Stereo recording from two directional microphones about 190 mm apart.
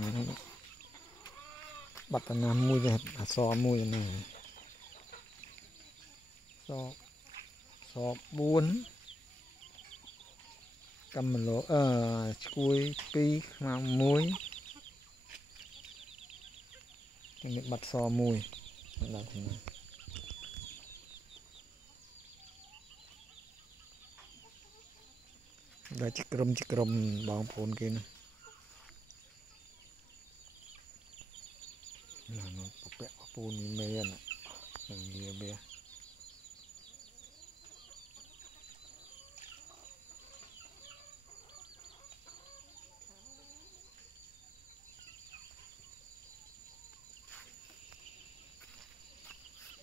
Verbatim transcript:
บัตรน้ำมุ้ยจะซอมุ้ยนี่ซอซอบุญกำมโลเออคุยปีมามุ้ยยังมีบัตรซอมุ้ยแบบนี้ได้จิกรมจิกรมบางผลกินlà nó bẹ bùn mê nè đừng nhiều bẹ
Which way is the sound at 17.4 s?
35° left (ahead or behind).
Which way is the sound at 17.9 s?
5° left (ahead or behind).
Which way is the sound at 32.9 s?
10° right (ahead or behind).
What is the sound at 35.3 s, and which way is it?
Speech, centre (ahead or behind).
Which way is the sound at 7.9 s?
20° left (ahead or behind).